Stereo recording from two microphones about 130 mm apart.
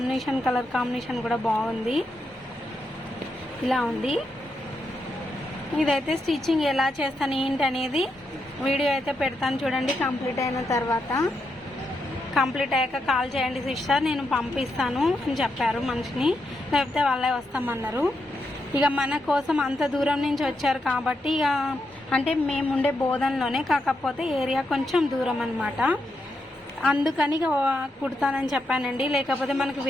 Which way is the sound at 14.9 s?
Centre (ahead or behind).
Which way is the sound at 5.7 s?
5° right (ahead or behind).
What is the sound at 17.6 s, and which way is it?
A woman's voice, 15° right (ahead or behind).